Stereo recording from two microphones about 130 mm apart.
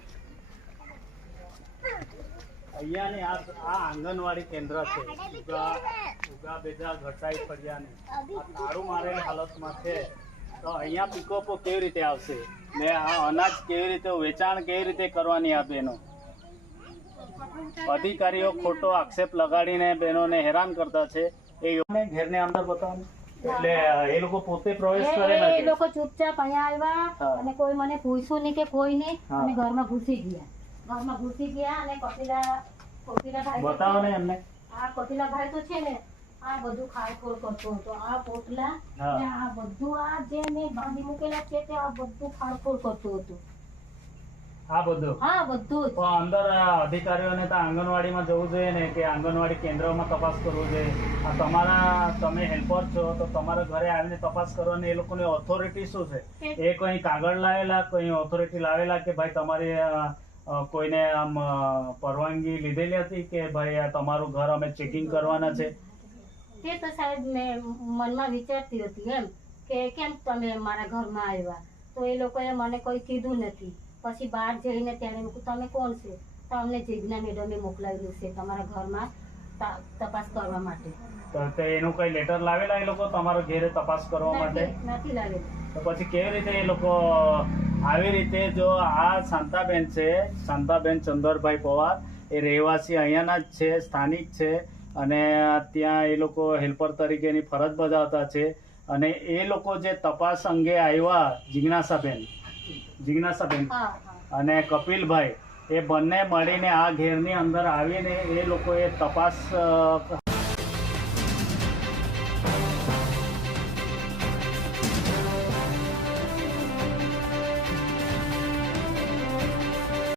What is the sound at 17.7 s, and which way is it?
Speech, 20° left (ahead or behind).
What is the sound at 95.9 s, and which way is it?
Speech, 60° left (ahead or behind).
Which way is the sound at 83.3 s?
15° left (ahead or behind).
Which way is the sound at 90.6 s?
35° left (ahead or behind).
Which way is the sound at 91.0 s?
25° left (ahead or behind).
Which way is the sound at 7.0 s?
20° left (ahead or behind).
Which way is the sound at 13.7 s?
20° left (ahead or behind).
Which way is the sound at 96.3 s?
30° left (ahead or behind).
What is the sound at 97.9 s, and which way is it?
Speech, 30° left (ahead or behind).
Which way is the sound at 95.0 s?
25° left (ahead or behind).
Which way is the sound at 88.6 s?
15° left (ahead or behind).